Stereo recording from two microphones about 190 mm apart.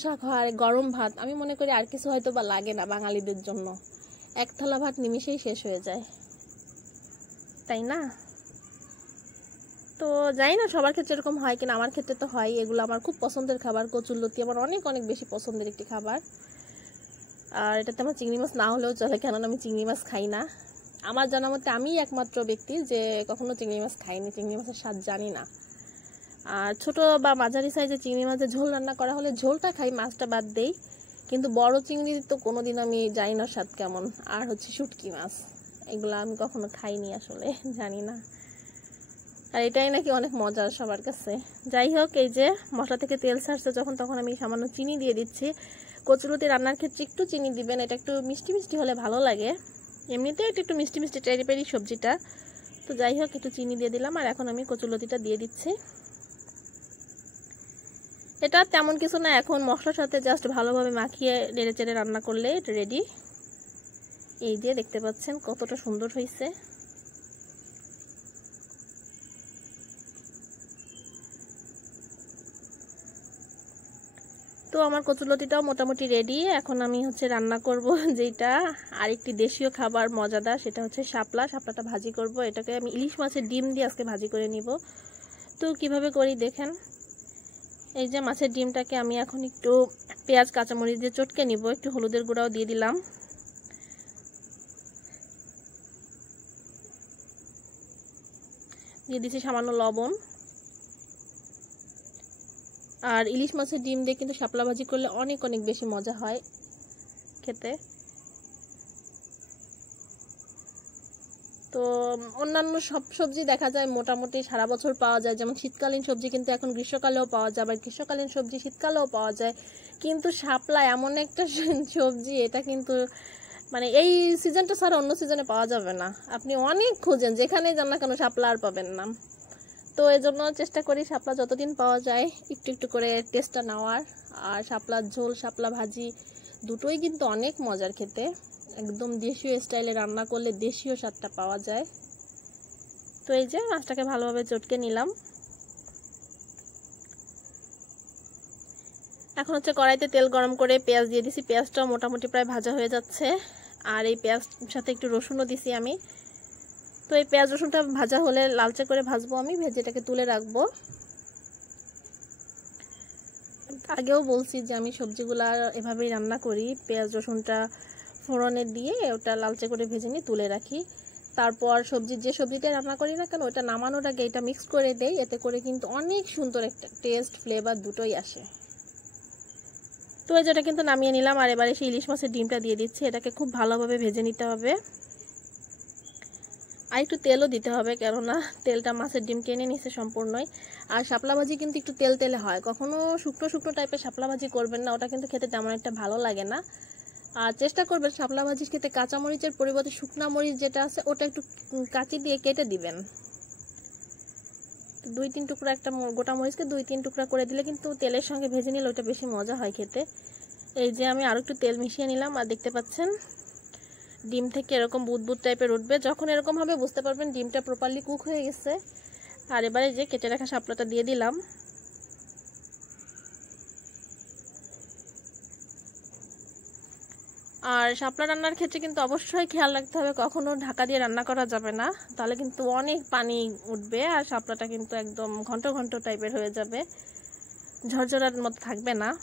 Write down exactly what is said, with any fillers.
শাক আর গরম ভাত, আমি মনে করি আর কিছু হয়তো বা লাগে না বাঙালিদের জন্য। এক থালা ভাত নিমিষেই শেষ হয়ে যায়, তাই না? তো জানি না সবার ক্ষেত্রে এরকম হয় কিনা, আমার ক্ষেত্রে তো হয়। এগুলো আমার খুব পছন্দের খাবার। কচুরলতি আমার অনেক অনেক বেশি পছন্দের একটি খাবার। আর এটাতে আমার চিংড়ি মাছ না হলেও চলে, কেননা আমি চিংড়ি মাছ খাই না। আমার জানা মতে আমি একমাত্র ব্যক্তি যে কখনো চিংড়ি মাছ খাইনি, চিংড়ি মাছের স্বাদ জানি না। আর ছোটো বা মাঝারি সাইজের চিংড়ি মাছের ঝোল রান্না করা হলে ঝোলটা খাই, মাছটা বাদ দেই। কিন্তু বড় চিংড়ি তো কোনোদিন আমি জানি না স্বাদ কেমন। আর হচ্ছে শুটকি মাছ, এগুলো আমি কখনো খাইনি, আসলে জানি না। আর এটাই নাকি অনেক মজার সবার কাছে। যাই হোক, এই যে মশলা থেকে তেল ছাড়ছে যখন, তখন আমি সামান্য চিনি দিয়ে দিচ্ছি। কচুরলতি রান্নার ক্ষেত্রে একটু চিনি দিবেন, এটা একটু মিষ্টি মিষ্টি হলে ভালো লাগে। এমনিতেও একটু একটু মিষ্টি মিষ্টি টাইপেরই সবজিটা। তো যাই হোক, একটু চিনি দিয়ে দিলাম। আর এখন আমি কচুরলতিটা দিয়ে দিচ্ছি। এটা তেমন কিছু না, এখন মশলার সাথে জাস্ট ভালোভাবে মাখিয়ে নেড়ে চেড়ে রান্না করলে এটা রেডি। এই যে দেখতে পাচ্ছেন কতটা সুন্দর হয়েছে। তো আমার কচুরলতিটাও মোটামুটি রেডি। এখন আমি হচ্ছে রান্না করব যেটা আরেকটি দেশীয় খাবার মজাদার, সেটা হচ্ছে শাপলা। শাপলাটা ভাজি করব। এটাকে আমি ইলিশ মাছের ডিম দিয়ে আজকে ভাজি করে নিব। তো কিভাবে করি দেখেন। এই যে মাছের ডিমটাকে আমি এখন একটু পেঁয়াজ কাঁচামরিচ দিয়ে চটকে নিব, একটু হলুদের গুঁড়াও দিয়ে দিলাম। দিয়ে দিচ্ছি সামান্য লবণ। আর ইলিশ মাছের ডিম দিয়ে কিন্তু শাপলা ভাজি করলে অনেক অনেক বেশি মজা হয় খেতে। তো অন্যান্য সব সবজি দেখা যায় মোটামুটি সারা বছর পাওয়া যায়, যেমন শীতকালীন সবজি কিন্তু এখন গ্রীষ্মকালেও পাওয়া যায়, আবার গ্রীষ্মকালীন সবজি শীতকালেও পাওয়া যায়। কিন্তু শাপলা এমন একটা সবজি, এটা কিন্তু মানে এই সিজনটা ছাড়া অন্য সিজনে পাওয়া যাবে না। আপনি অনেক খুঁজেন, যেখানে যান না কেন শাপলা আর পাবেন না। তো এই জন্য চেষ্টা করি শাপলা যতদিন পাওয়া যায় একটু একটু করে টেস্টটা নেওয়ার। আর শাপলার ঝোল, শাপলা ভাজি দুটোই কিন্তু অনেক মজার খেতে। একদম দেশীয় স্টাইলে রান্না করলে দেশীয় স্বাদটা পাওয়া যায়। তো এই যে মাছটাকে ভালোভাবে চটকে নিলাম। এখন হচ্ছে কড়াইতে তেল গরম করে পেঁয়াজ দিয়ে দিছি। পেঁয়াজটাও মোটামুটি প্রায় ভাজা হয়ে যাচ্ছে। আর এই পেঁয়াজ সাথে একটু রসুনও দিছি আমি। তো এই পেঁয়াজ রসুনটা ভাজা হলে লালচে করে ভাজবো আমি, ভেজে এটাকে তুলে রাখবো। আগেও বলছি যে আমি সবজিগুলা এভাবেই রান্না করি, পেঁয়াজ রসুনটা ফোড়নে দিয়ে ওটা লালচে করে ভেজে নিয়ে তুলে রাখি। তারপর সবজি যে সবজিটা রান্না করি না কেন ওটা নামানোর আগে এটা মিক্স করে দেই, এতে করে কিন্তু অনেক সুন্দর একটা টেস্ট, ফ্লেভার দুটোই আসে। তো এই যেটা কিন্তু নামিয়ে নিলাম। আর এবার এসে ইলিশ মাছের ডিমটা দিয়ে দিচ্ছি। এটাকে খুব ভালোভাবে ভেজে নিতে হবে। আর একটু তেলও দিতে হবে, কেননা তেলটা মাছের ডিম টেনে নিচ্ছে সম্পূর্ণই। আর শাপলা ভাজি কিন্তু একটু তেল তেলে হয়, কখনো শুকনো শুকনো টাইপের শাপলা ভাজি করবেন না, ওটা কিন্তু খেতে তেমন একটা ভালো লাগে না। আর চেষ্টা করবেন শাপলা ভাজি খেতে কাঁচামরিচের পরিবর্তে শুকনা মরিচ যেটা আছে ওটা একটু কাঁচি দিয়ে কেটে দিবেন। দুই তিন টুকরা, একটা গোটা মরিচকে দুই তিন টুকরা করে দিলে কিন্তু তেলের সঙ্গে ভেজে নিলে ওটা বেশি মজা হয় খেতে। এই যে আমি আরও একটু তেল মিশিয়ে নিলাম। আর দেখতে পাচ্ছেন ডিম থেকে এরকম বুদবুদ টাইপের উঠবে, যখন এরকম হবে বুঝতে পারবেন ডিমটা প্রপারলি কুক হয়ে গেছে। আর এবারে যে কেটে রাখা শাপলাটা দিয়ে দিলাম। আর শাপলা রান্নার ক্ষেত্রে কিন্তু অবশ্যই খেয়াল রাখতে হবে কখনো ঢাকা দিয়ে রান্না করা যাবে না, তাহলে কিন্তু অনেক পানি উঠবে আর শাপলাটা কিন্তু একদম ঘন্ট ঘন্ট টাইপের হয়ে যাবে, ঝরঝরার মতো থাকবে না।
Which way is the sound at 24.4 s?
20° right (ahead or behind).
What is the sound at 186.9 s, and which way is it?
A woman's voice, centre (ahead or behind).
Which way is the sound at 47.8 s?
15° right (ahead or behind).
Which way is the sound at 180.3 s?
5° right (ahead or behind).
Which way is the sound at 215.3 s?
Centre (ahead or behind).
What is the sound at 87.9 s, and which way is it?
A woman's voice, centre (ahead or behind).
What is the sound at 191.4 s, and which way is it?
A woman's voice, 20° right (ahead or behind).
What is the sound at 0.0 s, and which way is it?
Speech, 20° right (ahead or behind).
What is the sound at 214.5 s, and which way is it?
Speech, 5° right (ahead or behind).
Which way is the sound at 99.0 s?
5° right (ahead or behind).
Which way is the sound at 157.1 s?
5° right (ahead or behind).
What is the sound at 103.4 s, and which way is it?
Speech, 20° right (ahead or behind).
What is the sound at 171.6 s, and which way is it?
A woman's voice, 15° right (ahead or behind).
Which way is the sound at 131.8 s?
20° right (ahead or behind).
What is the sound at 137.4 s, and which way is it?
Speech, 50° right (ahead or behind).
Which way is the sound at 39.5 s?
5° right (ahead or behind).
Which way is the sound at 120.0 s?
10° right (ahead or behind).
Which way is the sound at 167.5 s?
15° right (ahead or behind).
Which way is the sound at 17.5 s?
10° right (ahead or behind).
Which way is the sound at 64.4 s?
10° right (ahead or behind).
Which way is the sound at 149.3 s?
5° right (ahead or behind).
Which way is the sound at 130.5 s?
Centre (ahead or behind).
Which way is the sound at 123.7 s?
10° right (ahead or behind).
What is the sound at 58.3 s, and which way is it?
Speech, 5° right (ahead or behind).